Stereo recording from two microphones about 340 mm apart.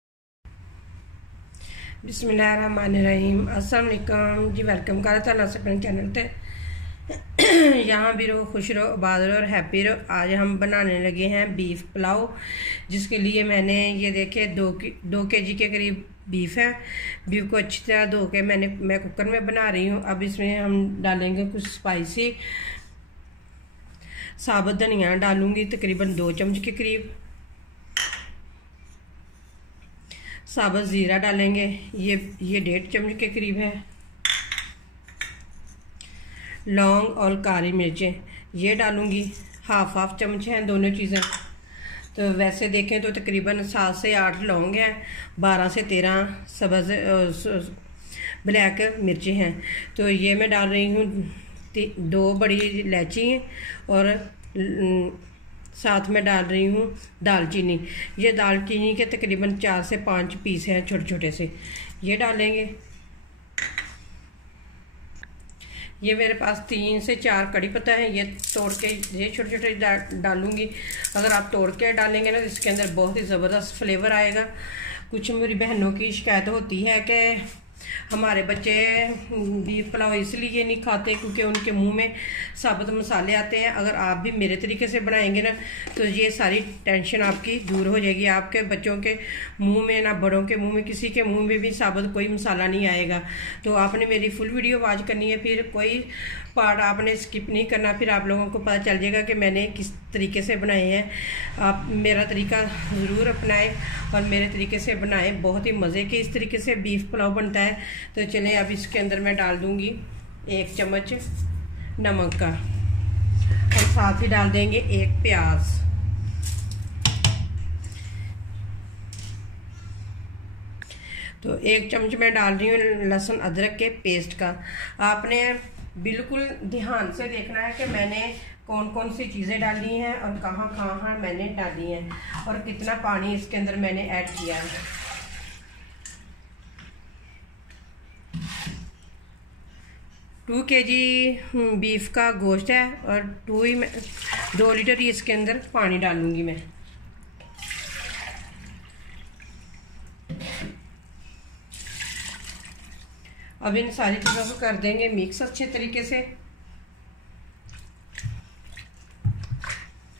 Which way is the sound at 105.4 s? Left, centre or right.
Left.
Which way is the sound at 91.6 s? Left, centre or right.
Left.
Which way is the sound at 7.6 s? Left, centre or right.
Centre.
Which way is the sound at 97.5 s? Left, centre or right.
Left.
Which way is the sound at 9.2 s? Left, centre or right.
Left.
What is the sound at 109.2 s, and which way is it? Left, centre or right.
A woman's voice, left.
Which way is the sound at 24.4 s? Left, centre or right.
Left.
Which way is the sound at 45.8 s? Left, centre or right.
Centre.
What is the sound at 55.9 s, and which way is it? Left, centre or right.
Speech, left.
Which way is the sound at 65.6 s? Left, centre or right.
Left.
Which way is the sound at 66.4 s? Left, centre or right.
Left.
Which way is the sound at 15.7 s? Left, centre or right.
Left.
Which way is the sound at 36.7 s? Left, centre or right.
Centre.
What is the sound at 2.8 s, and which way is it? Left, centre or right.
A woman's voice, left.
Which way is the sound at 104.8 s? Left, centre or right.
Left.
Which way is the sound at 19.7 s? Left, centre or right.
Left.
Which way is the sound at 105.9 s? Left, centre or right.
Left.